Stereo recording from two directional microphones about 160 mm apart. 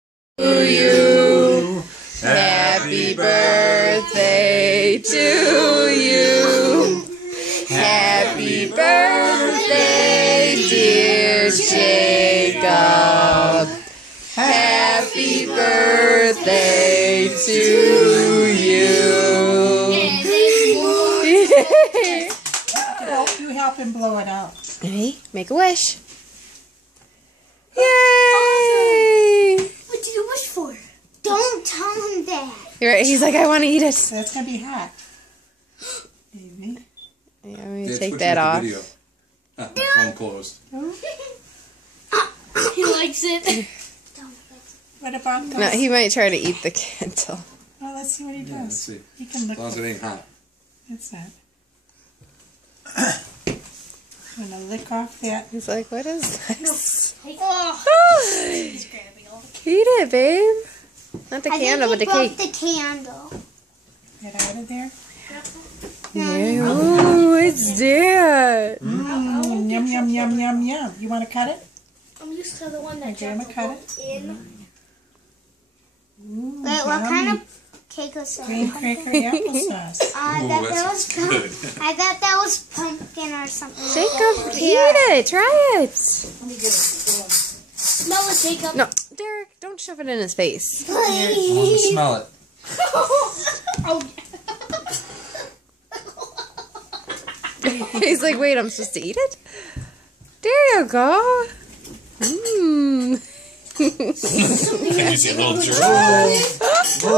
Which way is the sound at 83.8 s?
10° right (ahead or behind).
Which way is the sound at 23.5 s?
40° left (ahead or behind).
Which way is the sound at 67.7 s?
10° right (ahead or behind).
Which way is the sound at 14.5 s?
5° left (ahead or behind).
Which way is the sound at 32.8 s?
5° left (ahead or behind).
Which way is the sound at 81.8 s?
15° left (ahead or behind).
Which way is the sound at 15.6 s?
Centre (ahead or behind).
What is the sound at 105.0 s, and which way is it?
Speech, 55° left (ahead or behind).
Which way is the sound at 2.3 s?
10° right (ahead or behind).